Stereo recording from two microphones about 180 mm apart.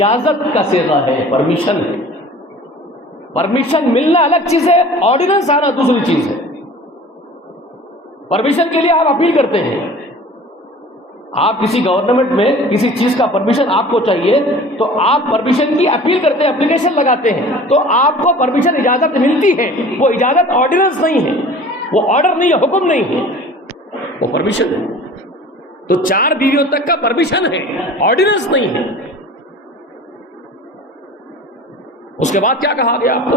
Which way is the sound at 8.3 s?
35° left (ahead or behind).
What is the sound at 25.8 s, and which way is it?
A man's voice, 50° left (ahead or behind).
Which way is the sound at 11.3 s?
35° left (ahead or behind).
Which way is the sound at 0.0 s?
35° left (ahead or behind).